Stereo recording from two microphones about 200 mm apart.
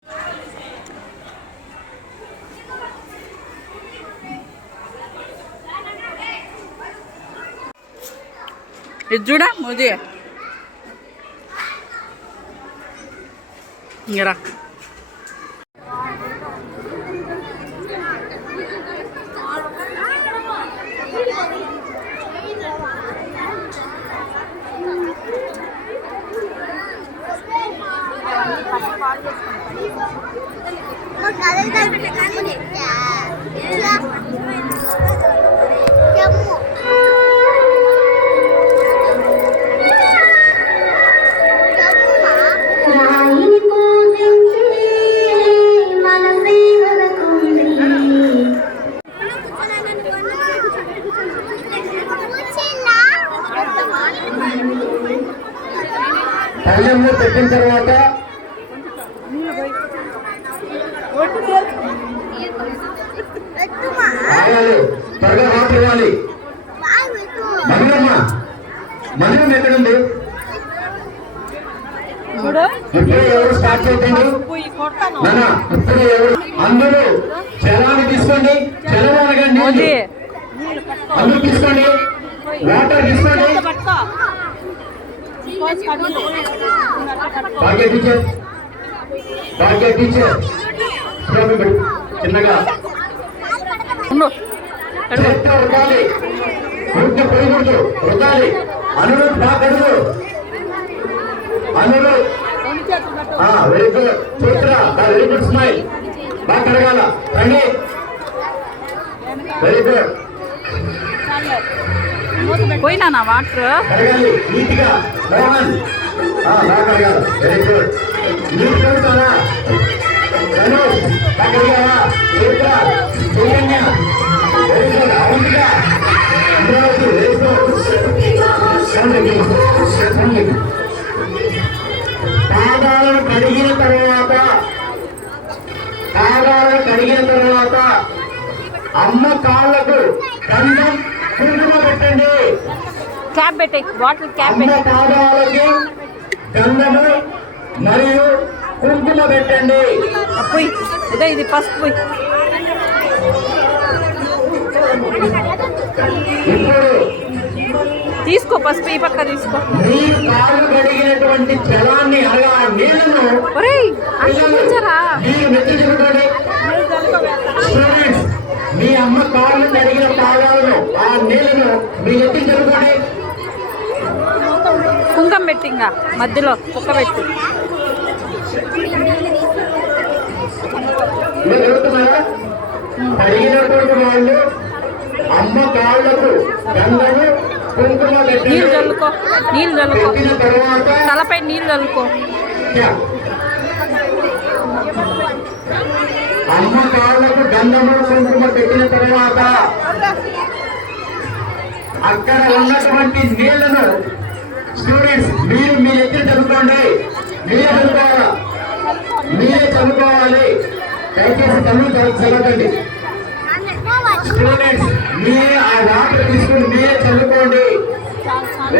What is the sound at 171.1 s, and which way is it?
A man's voice, 50° right (ahead or behind).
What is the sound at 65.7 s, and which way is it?
A man's voice, 50° right (ahead or behind).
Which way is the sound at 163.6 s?
5° left (ahead or behind).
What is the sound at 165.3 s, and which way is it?
A man's voice, 50° right (ahead or behind).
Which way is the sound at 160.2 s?
45° right (ahead or behind).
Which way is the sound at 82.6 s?
45° right (ahead or behind).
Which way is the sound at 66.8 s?
20° right (ahead or behind).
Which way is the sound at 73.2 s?
45° right (ahead or behind).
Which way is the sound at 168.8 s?
45° right (ahead or behind).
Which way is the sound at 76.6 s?
50° right (ahead or behind).